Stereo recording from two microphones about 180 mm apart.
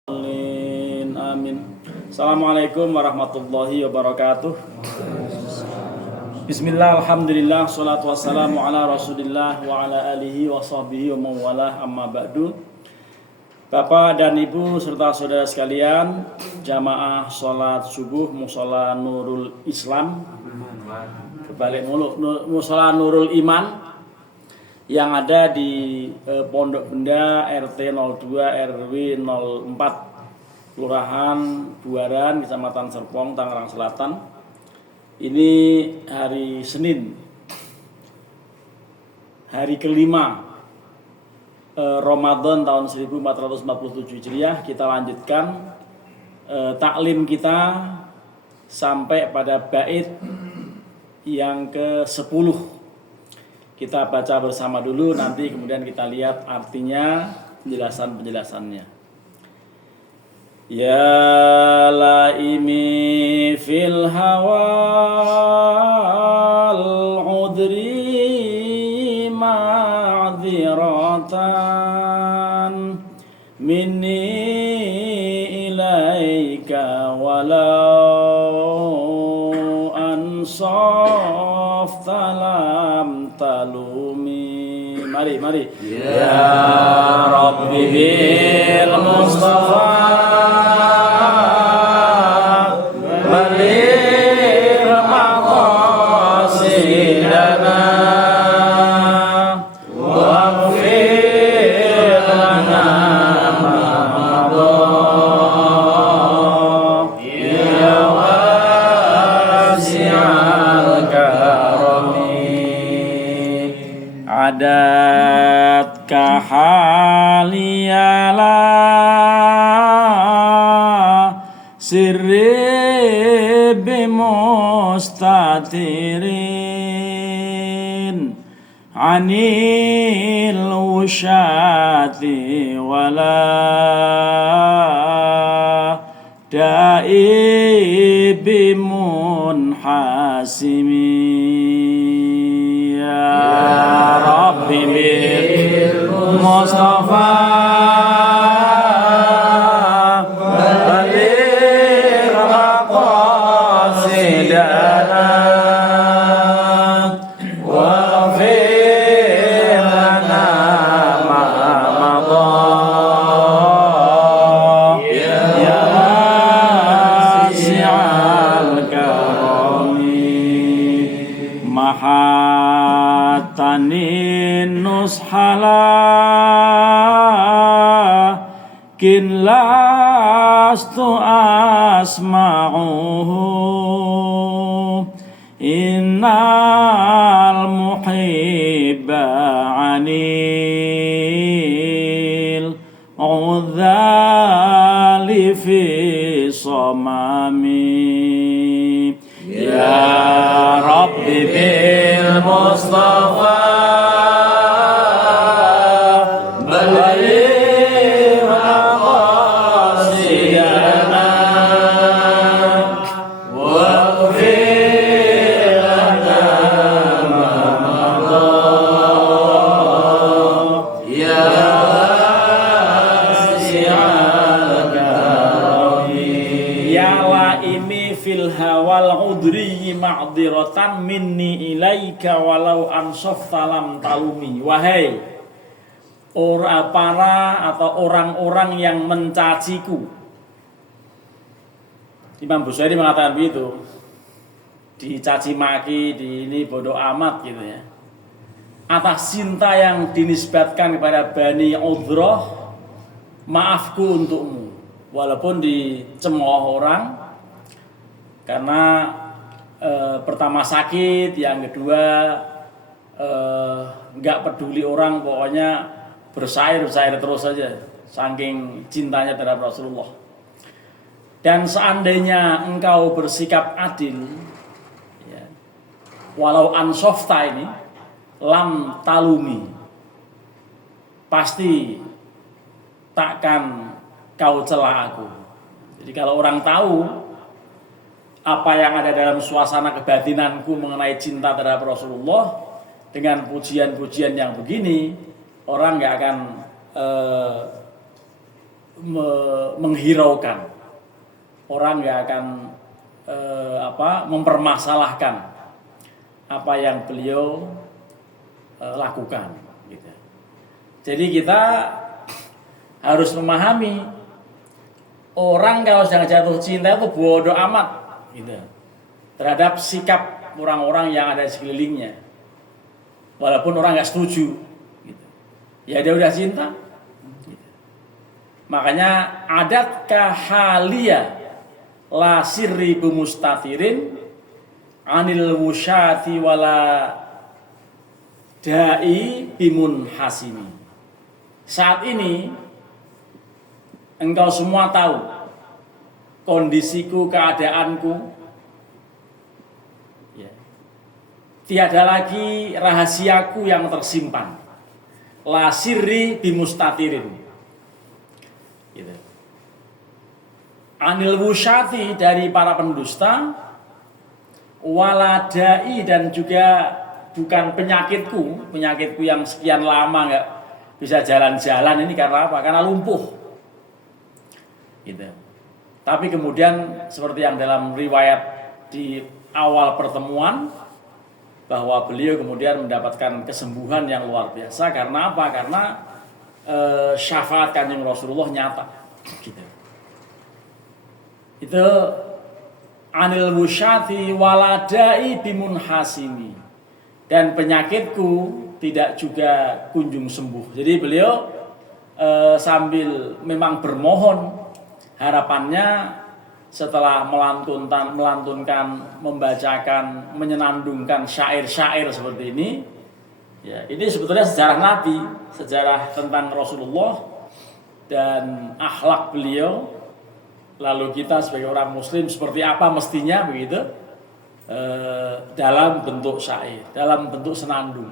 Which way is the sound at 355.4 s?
45° right (ahead or behind).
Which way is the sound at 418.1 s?
45° right (ahead or behind).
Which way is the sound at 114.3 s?
5° right (ahead or behind).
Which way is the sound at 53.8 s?
40° right (ahead or behind).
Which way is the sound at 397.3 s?
45° right (ahead or behind).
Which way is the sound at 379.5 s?
45° right (ahead or behind).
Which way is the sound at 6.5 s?
55° right (ahead or behind).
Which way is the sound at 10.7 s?
40° right (ahead or behind).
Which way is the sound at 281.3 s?
45° right (ahead or behind).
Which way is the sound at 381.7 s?
45° right (ahead or behind).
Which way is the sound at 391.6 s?
45° right (ahead or behind).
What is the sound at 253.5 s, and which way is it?
Speech, 45° right (ahead or behind).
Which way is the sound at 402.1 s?
45° right (ahead or behind).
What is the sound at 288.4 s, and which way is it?
A man's voice, 40° right (ahead or behind).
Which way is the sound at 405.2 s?
45° right (ahead or behind).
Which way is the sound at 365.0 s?
45° right (ahead or behind).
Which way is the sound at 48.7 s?
40° right (ahead or behind).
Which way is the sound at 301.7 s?
45° right (ahead or behind).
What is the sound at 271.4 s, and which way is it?
Speech, 50° right (ahead or behind).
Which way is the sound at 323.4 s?
45° right (ahead or behind).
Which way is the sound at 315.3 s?
60° right (ahead or behind).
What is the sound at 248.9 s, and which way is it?
Speech, 45° right (ahead or behind).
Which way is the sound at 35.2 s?
25° right (ahead or behind).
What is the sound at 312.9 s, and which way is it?
A man's voice, 50° right (ahead or behind).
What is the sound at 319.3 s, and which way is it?
A man's voice, 45° right (ahead or behind).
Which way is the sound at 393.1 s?
45° right (ahead or behind).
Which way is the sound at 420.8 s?
40° right (ahead or behind).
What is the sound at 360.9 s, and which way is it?
A man's voice, 45° right (ahead or behind).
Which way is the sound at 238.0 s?
45° right (ahead or behind).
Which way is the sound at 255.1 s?
40° right (ahead or behind).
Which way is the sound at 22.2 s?
35° right (ahead or behind).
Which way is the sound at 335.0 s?
45° right (ahead or behind).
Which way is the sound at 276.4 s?
45° right (ahead or behind).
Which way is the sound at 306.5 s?
45° right (ahead or behind).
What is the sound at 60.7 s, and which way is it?
Mantra, 35° right (ahead or behind).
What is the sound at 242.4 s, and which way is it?
A man's voice, 45° right (ahead or behind).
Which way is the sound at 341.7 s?
45° right (ahead or behind).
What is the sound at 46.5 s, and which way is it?
A man's voice, 40° right (ahead or behind).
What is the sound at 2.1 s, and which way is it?
A man's voice, 40° right (ahead or behind).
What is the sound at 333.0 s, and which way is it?
A man's voice, 45° right (ahead or behind).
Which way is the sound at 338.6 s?
40° right (ahead or behind).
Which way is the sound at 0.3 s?
30° right (ahead or behind).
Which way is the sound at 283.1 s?
45° right (ahead or behind).